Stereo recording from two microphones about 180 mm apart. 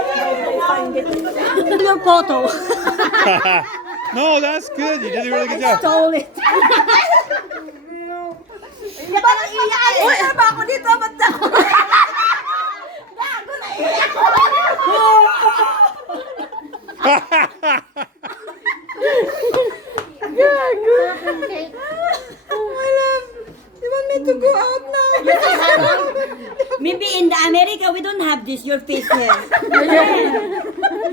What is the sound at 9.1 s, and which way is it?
A child's voice, 20° right (ahead or behind).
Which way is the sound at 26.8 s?
35° right (ahead or behind).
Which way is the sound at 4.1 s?
40° right (ahead or behind).